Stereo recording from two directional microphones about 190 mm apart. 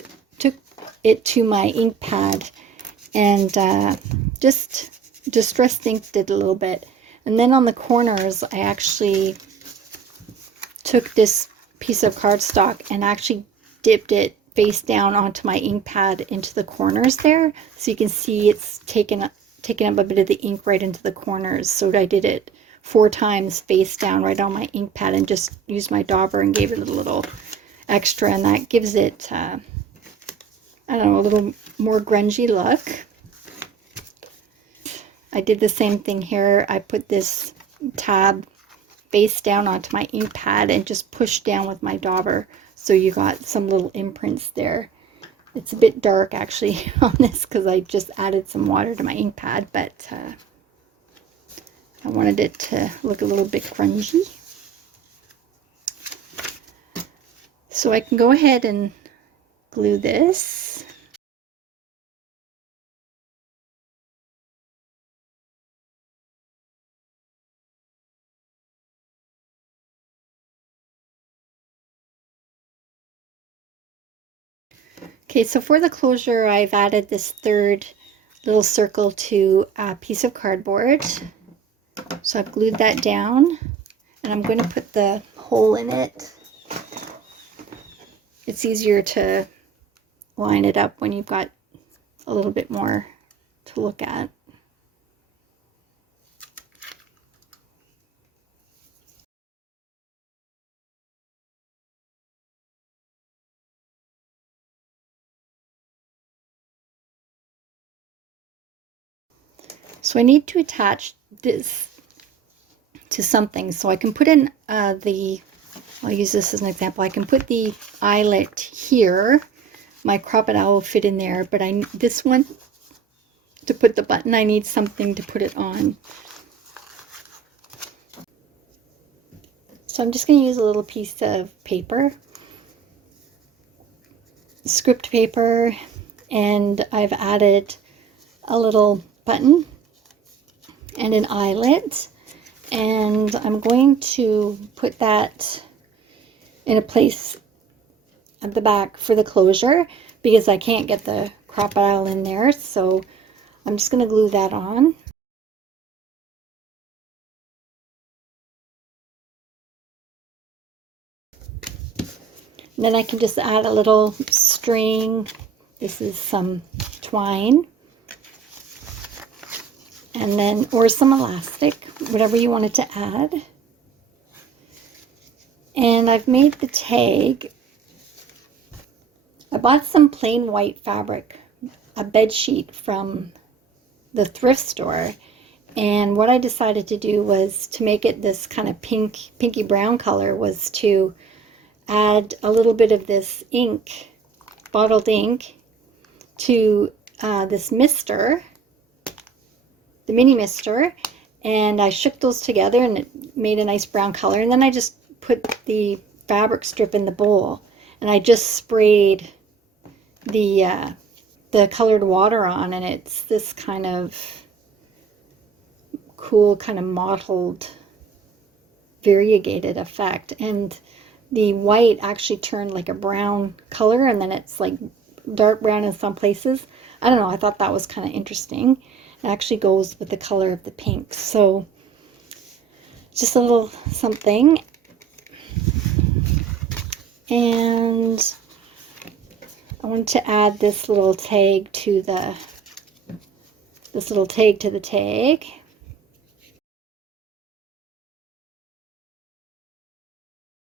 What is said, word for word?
took it to my ink pad and uh, just distressed inked it a little bit. And then on the corners, I actually took this piece of cardstock and actually dipped it face down onto my ink pad into the corners there. So you can see it's taken up, taken up a bit of the ink right into the corners. So I did it four times face down right on my ink pad and just used my dauber and gave it a little extra. And that gives it, uh, I don't know, a little more grungy look. I did the same thing here. I put this tab face down onto my ink pad and just pushed down with my dauber. So you got some little imprints there. It's a bit dark actually on this because I just added some water to my ink pad, but uh, I wanted it to look a little bit grungy. So I can go ahead and glue this. Okay, so for the closure, I've added this third little circle to a piece of cardboard. So I've glued that down, and I'm going to put the hole in it. It's easier to line it up when you've got a little bit more to look at. So I need to attach this to something. So I can put in uh, the, I'll use this as an example. I can put the eyelet here. My Crop-It Owl will fit in there, but I this one, to put the button, I need something to put it on. So I'm just going to use a little piece of paper, script paper, and I've added a little button and an eyelet, and I'm going to put that in a place at the back for the closure because I can't get the Crop-It Owl in there, so I'm just going to glue that on. And then I can just add a little string. This is some twine. And then, or some elastic, whatever you wanted to add. And I've made the tag. I bought some plain white fabric, a bed sheet from the thrift store. And what I decided to do was to make it this kind of pink, pinky brown color was to add a little bit of this ink, bottled ink, to uh, this mister. The mini mister, and I shook those together and it made a nice brown color. And then I just put the fabric strip in the bowl and I just sprayed the uh, the colored water on, and it's this kind of cool kind of mottled variegated effect, and the white actually turned like a brown color, and then it's like dark brown in some places. I don't know, I thought that was kind of interesting. It actually goes with the color of the pink. So just a little something. And I wanted to add this little tag to the this little tag to the tag.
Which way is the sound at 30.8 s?
40° right (ahead or behind).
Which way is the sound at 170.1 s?
30° right (ahead or behind).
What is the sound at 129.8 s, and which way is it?
Speech, 30° right (ahead or behind).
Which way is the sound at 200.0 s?
35° right (ahead or behind).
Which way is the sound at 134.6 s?
35° right (ahead or behind).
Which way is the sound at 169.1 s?
10° right (ahead or behind).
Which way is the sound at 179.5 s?
30° right (ahead or behind).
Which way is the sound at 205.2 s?
35° right (ahead or behind).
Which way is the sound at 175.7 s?
30° right (ahead or behind).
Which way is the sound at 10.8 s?
35° right (ahead or behind).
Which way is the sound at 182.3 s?
30° right (ahead or behind).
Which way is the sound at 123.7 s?
45° right (ahead or behind).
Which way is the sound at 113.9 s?
45° right (ahead or behind).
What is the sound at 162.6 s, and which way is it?
A woman's voice, 30° right (ahead or behind).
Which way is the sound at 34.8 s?
40° right (ahead or behind).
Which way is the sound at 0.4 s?
35° right (ahead or behind).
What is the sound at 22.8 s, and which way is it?
Speech, 35° right (ahead or behind).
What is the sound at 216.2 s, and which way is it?
A woman's voice, 30° right (ahead or behind).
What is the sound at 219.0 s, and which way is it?
A woman's voice, 30° right (ahead or behind).